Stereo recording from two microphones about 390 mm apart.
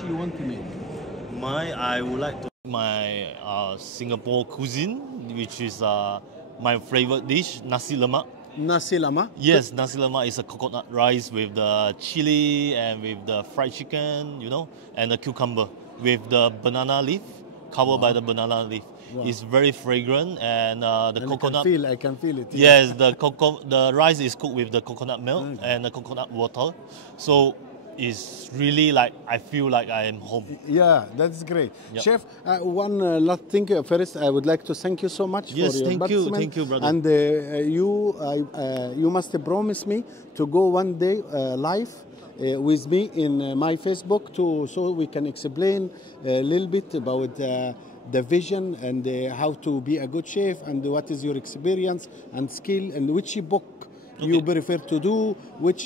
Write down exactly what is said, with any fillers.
you want to make? My, I would like to make my uh, Singapore cuisine, which is uh, my favorite dish, nasi lemak. Nasi lemak? Yes, nasi lemak is a coconut rice with the chili and with the fried chicken, you know, and the cucumber with the banana leaf, covered wow. by the banana leaf. Wow. It's very fragrant, and uh, the and coconut. I can feel, I can feel it. Yeah. Yes, the coco the rice is cooked with the coconut milk okay. and the coconut water, so it's really like I feel like I am home. Yeah, that's great, yep. Chef. Uh, one uh, last thing. Uh, first, I would like to thank you so much. Yes, for your thank you, thank you, brother. And uh, you, uh, uh, you must promise me to go one day uh, live. Uh, with me in uh, my Facebook too, so we can explain a little bit about uh, the vision and uh, how to be a good chef and what is your experience and skill and which book okay. you prefer to do, which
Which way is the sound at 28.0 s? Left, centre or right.
Right.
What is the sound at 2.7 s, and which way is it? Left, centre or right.
Speech, right.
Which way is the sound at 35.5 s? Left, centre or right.
Right.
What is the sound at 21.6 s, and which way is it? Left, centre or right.
A man's voice, left.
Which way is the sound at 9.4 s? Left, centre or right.
Right.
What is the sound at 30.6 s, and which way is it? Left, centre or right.
A man's voice, left.